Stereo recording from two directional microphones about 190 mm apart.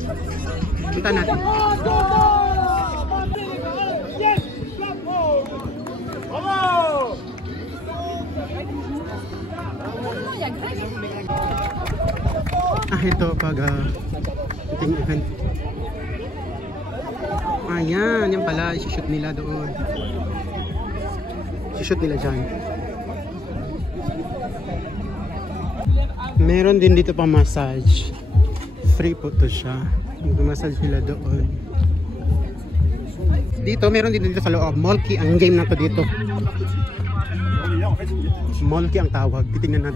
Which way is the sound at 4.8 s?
40° left (ahead or behind).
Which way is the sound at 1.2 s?
30° left (ahead or behind).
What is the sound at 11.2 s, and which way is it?
Run, 45° right (ahead or behind).